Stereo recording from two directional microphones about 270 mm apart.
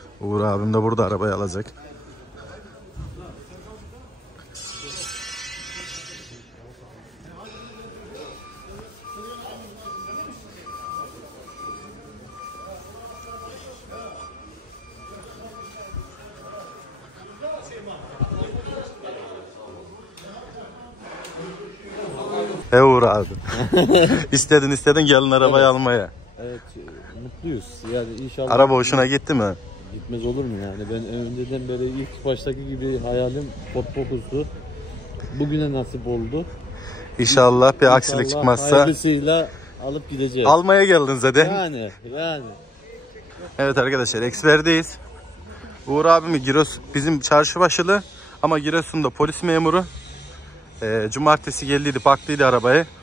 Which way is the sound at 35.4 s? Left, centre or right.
Centre.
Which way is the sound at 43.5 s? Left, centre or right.
Centre.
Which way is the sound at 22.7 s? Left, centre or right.
Centre.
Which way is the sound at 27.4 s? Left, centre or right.
Centre.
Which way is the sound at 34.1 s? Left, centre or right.
Left.